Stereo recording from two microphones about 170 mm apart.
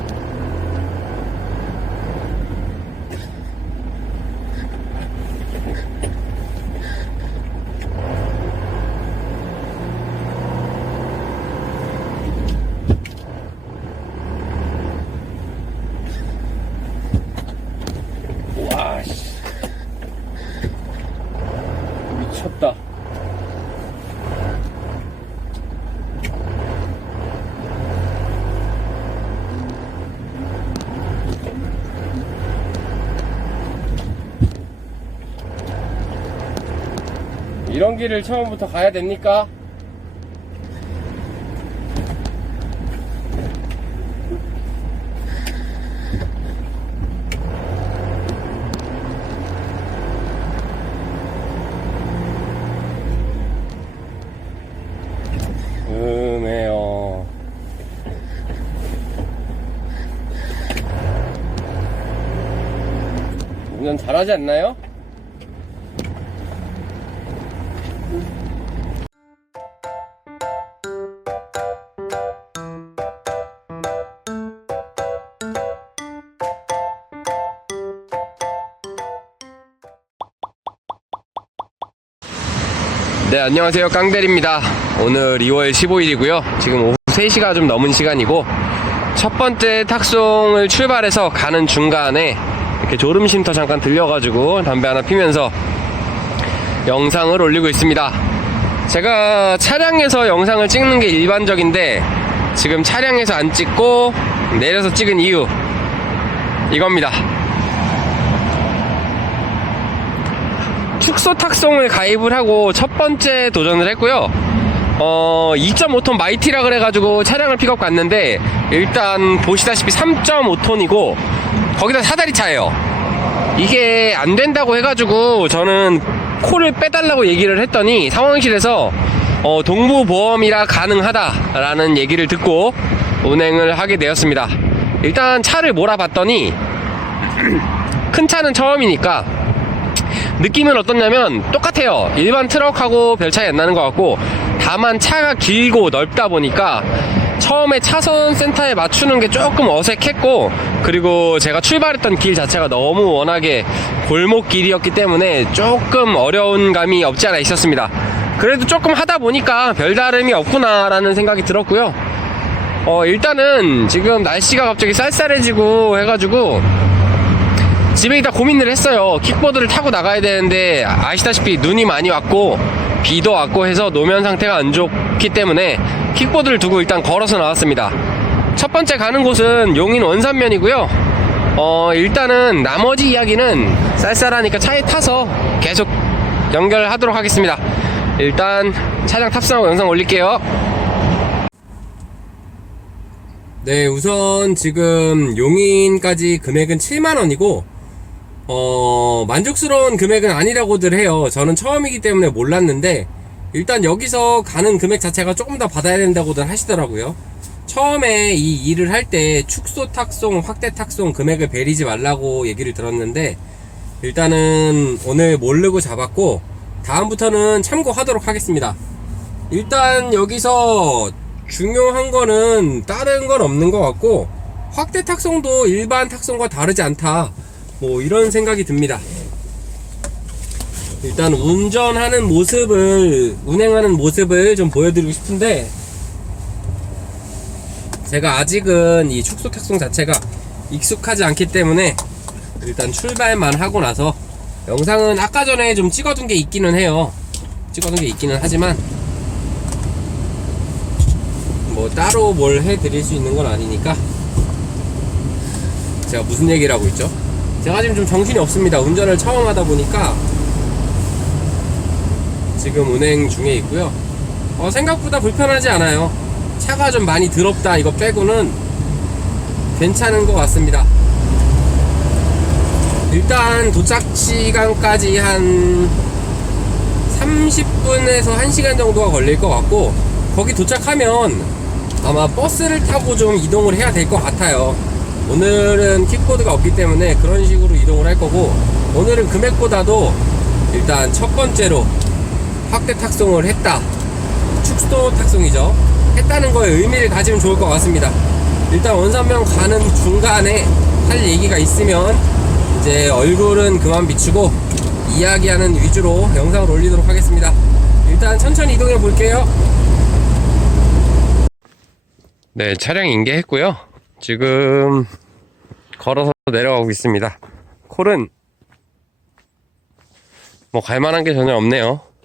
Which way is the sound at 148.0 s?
20° left (ahead or behind).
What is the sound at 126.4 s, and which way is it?
Speech, 10° left (ahead or behind).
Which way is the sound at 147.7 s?
5° left (ahead or behind).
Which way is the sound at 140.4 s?
Centre (ahead or behind).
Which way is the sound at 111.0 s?
15° left (ahead or behind).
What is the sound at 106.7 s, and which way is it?
Speech, 5° left (ahead or behind).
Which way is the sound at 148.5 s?
5° left (ahead or behind).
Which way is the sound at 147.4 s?
15° left (ahead or behind).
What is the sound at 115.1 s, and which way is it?
Speech, 5° left (ahead or behind).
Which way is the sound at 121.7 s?
Centre (ahead or behind).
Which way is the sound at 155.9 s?
5° left (ahead or behind).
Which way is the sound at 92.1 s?
5° left (ahead or behind).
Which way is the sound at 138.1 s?
Centre (ahead or behind).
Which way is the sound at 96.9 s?
5° left (ahead or behind).